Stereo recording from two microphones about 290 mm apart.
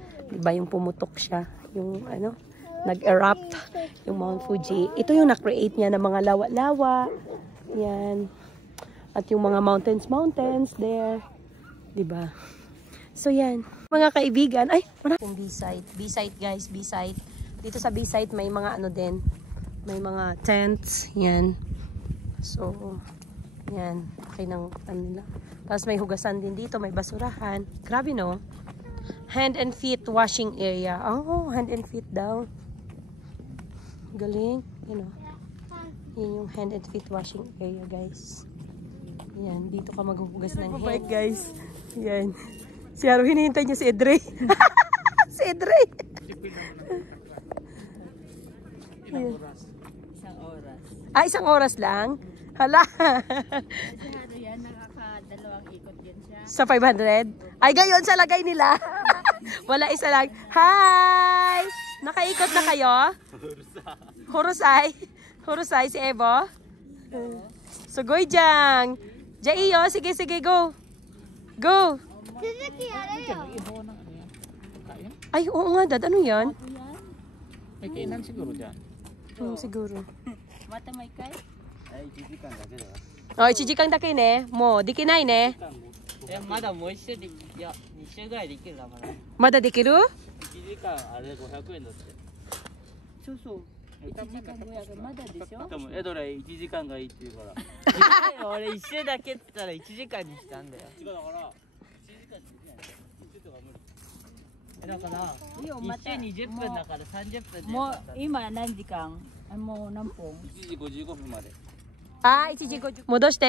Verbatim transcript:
Diba yung pumutok siya, yung ano, nag-erupt yung Mount Fuji. Ito yung na-create niya ng mga lawa-lawa. Yan. At yung mga mountains, mountains there. Diba? So yan. Mga kaibigan, ay, yung B-site. B-site guys, B-site. Dito sa B-site may mga ano din. May mga tents. Yan. So, yan. Okay ng ano nila. Tapos may hugasan din dito, may basurahan. Grabe no? Hand and feet washing area. Oh, hand and feet daw. Galing. You know. Yan yung hand and feet washing area, guys. Yan. Dito ka maghuhugas ng hand. Bike, guys. Yan. Si Haro, hinihintay niya si Edre. Si Edre. Ilang oras? Isang oras. Ah, isang oras lang? Hala. Si Haro yan, nakakadalawang ikot yun siya. Sa five hundred? Ay, gayon sa lagay nila. Wala isa lang. Hi! Nakaikot na kayo? Hurusay. Hurusay si Evo. Sugoy Jang. Jaiyo, sige sige go. Go. Ay, oo nga dad. Ano yan? May kainan siguro dyan. Hmm, siguro. Mata may kay? Ay, chichikang dake da. Oh, chichikang dake ne. Mo, dikinai ne. Eh, mada mo issho de, ya, nishou gurai dekiru da mada. Mada dekiru? one時間あれごひゃくえんだって。そうそう。いちじかんごひゃくえんまだでしょ。でもエドレイいちじかんがいいって言うから。俺一周だけって言ったらいちじかんにしたんだよ。違うだからいちじかんにできない。いちとか無理。だから一周にじゅっぷんだからさんじゅっぷんで。もう今何時間？もう何分？いちじごじゅうごふんまで。あ、いちじごじゅうごふん。戻して。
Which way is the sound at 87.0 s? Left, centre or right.
Centre.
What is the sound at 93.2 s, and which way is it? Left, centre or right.
Speech, centre.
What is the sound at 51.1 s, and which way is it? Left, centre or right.
A woman's voice, centre.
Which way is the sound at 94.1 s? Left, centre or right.
Right.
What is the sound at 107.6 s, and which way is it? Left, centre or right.
Speech, centre.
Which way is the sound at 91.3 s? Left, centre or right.
Centre.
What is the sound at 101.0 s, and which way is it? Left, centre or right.
Speech, left.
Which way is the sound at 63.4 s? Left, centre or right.
Centre.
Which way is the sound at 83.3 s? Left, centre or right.
Centre.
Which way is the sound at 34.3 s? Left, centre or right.
Centre.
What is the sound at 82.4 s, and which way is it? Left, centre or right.
A child's voice, centre.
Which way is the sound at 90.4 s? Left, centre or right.
Centre.